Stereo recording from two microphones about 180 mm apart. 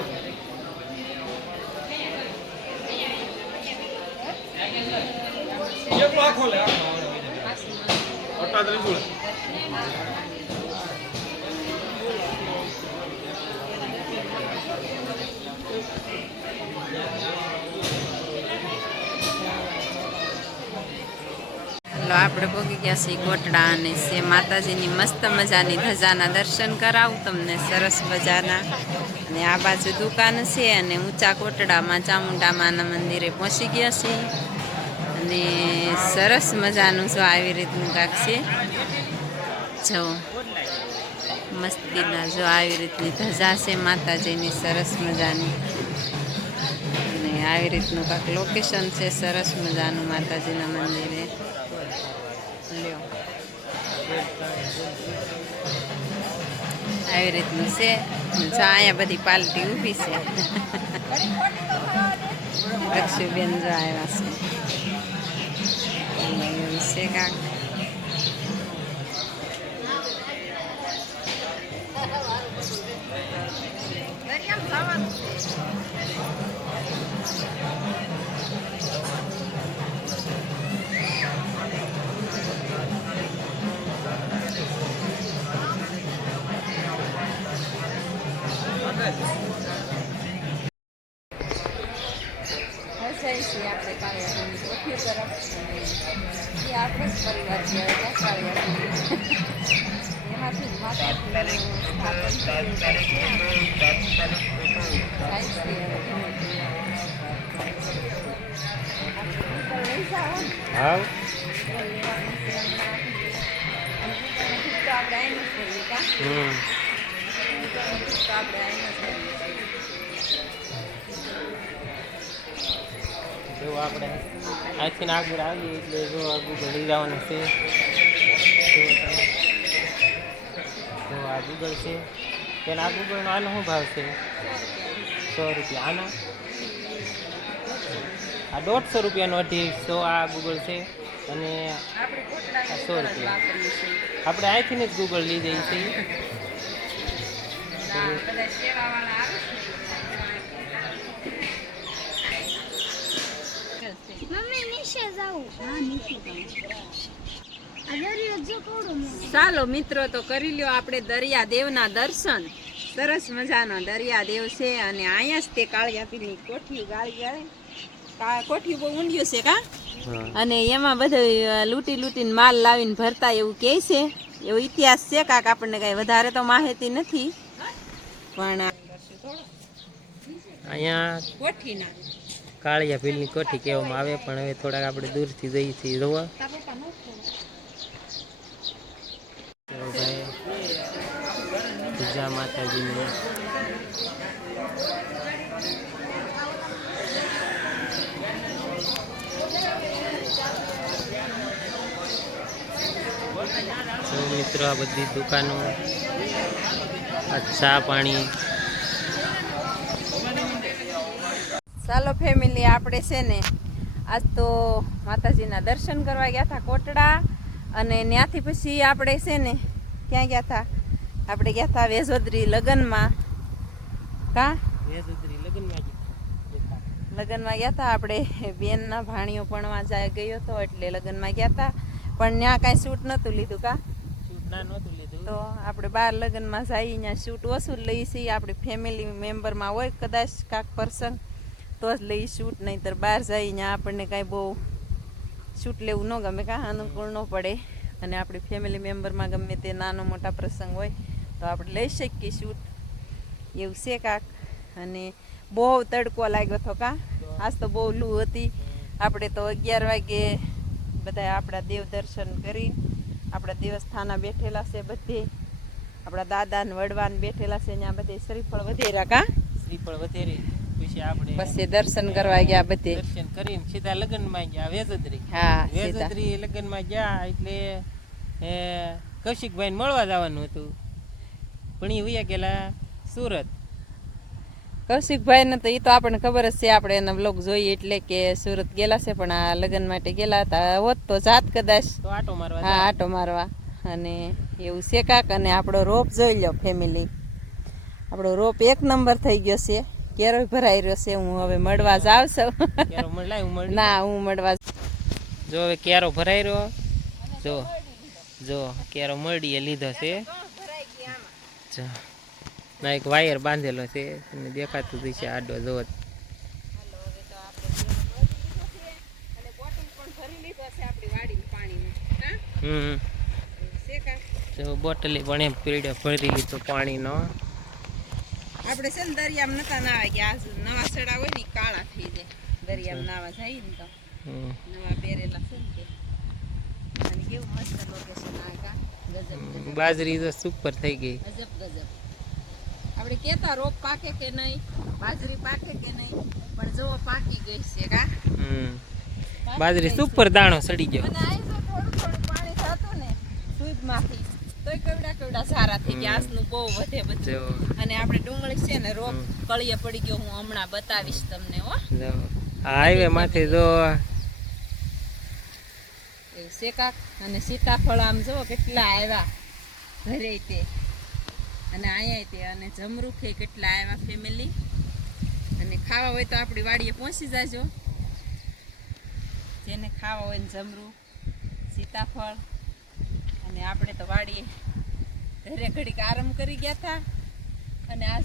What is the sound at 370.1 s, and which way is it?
Speech, 45° right (ahead or behind).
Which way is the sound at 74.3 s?
15° right (ahead or behind).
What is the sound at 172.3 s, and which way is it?
Speech, centre (ahead or behind).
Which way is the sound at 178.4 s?
20° left (ahead or behind).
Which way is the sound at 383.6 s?
10° right (ahead or behind).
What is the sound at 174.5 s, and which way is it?
Speech, 10° left (ahead or behind).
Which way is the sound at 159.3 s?
5° right (ahead or behind).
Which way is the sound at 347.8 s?
40° right (ahead or behind).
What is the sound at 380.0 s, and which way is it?
Speech, 10° right (ahead or behind).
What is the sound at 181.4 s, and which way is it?
A woman's voice, 50° right (ahead or behind).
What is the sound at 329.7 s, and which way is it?
Speech, 90° right.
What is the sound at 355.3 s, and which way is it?
Speech, centre (ahead or behind).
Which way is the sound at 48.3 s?
Centre (ahead or behind).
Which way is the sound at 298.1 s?
20° right (ahead or behind).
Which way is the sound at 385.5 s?
10° right (ahead or behind).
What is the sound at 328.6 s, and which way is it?
Speech, 55° right (ahead or behind).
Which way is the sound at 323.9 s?
50° right (ahead or behind).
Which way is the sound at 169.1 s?
15° left (ahead or behind).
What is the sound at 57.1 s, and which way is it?
Speech, 5° right (ahead or behind).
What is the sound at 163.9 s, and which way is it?
Speech, 60° left (ahead or behind).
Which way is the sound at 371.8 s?
60° right (ahead or behind).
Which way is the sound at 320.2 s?
50° right (ahead or behind).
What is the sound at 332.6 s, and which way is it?
Speech, 15° right (ahead or behind).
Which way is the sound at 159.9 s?
5° right (ahead or behind).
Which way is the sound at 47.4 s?
Centre (ahead or behind).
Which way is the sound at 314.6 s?
5° right (ahead or behind).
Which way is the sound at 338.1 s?
15° right (ahead or behind).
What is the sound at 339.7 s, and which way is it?
Speech, centre (ahead or behind).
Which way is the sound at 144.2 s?
5° right (ahead or behind).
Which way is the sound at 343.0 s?
25° right (ahead or behind).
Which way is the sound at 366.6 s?
15° right (ahead or behind).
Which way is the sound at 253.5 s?
5° left (ahead or behind).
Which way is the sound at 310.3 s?
15° right (ahead or behind).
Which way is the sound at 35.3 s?
Centre (ahead or behind).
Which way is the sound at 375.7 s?
75° right (ahead or behind).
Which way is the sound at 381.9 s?
10° right (ahead or behind).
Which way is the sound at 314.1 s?
60° right (ahead or behind).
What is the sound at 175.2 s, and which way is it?
Speech, centre (ahead or behind).